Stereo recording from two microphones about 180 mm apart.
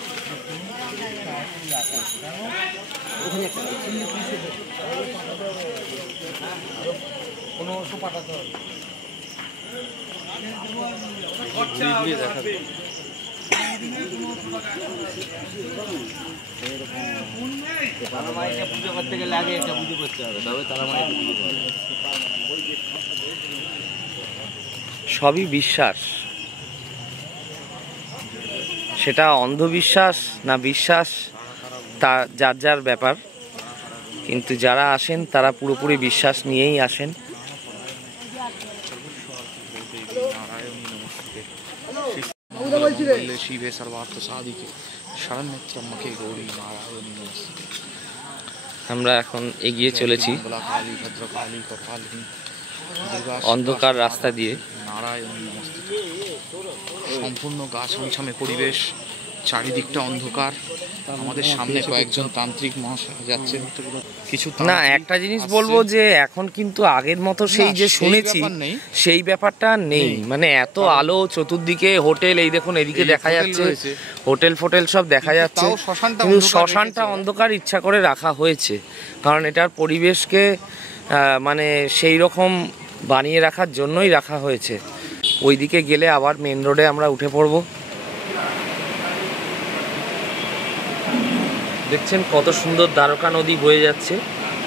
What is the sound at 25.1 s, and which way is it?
Speech, 15° right (ahead or behind).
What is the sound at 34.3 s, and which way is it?
A man's voice, 15° right (ahead or behind).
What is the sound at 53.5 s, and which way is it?
Speech, 5° right (ahead or behind).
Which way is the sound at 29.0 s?
15° right (ahead or behind).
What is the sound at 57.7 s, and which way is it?
Speech, 20° right (ahead or behind).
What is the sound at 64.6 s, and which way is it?
Speech, 10° right (ahead or behind).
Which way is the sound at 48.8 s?
Centre (ahead or behind).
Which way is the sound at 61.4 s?
40° right (ahead or behind).